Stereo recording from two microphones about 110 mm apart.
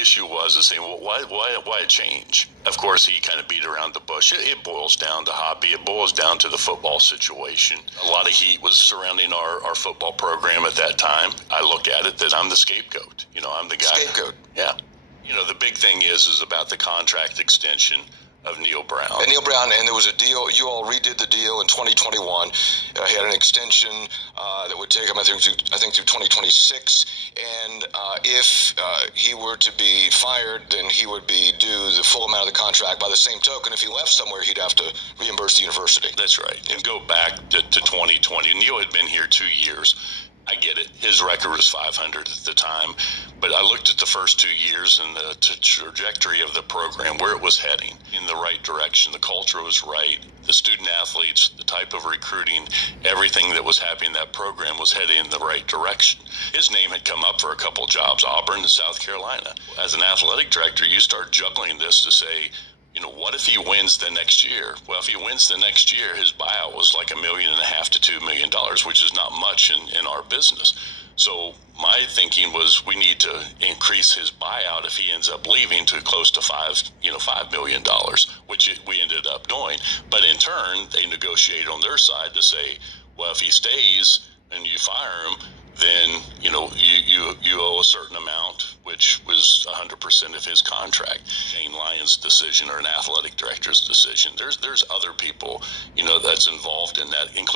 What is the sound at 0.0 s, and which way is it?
Speech, 35° right (ahead or behind).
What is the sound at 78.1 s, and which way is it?
Speech, 45° right (ahead or behind).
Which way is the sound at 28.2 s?
45° right (ahead or behind).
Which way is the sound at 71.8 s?
45° right (ahead or behind).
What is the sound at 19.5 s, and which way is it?
Speech, 40° right (ahead or behind).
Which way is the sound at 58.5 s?
45° right (ahead or behind).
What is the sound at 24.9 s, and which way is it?
Speech, 45° right (ahead or behind).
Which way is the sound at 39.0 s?
40° right (ahead or behind).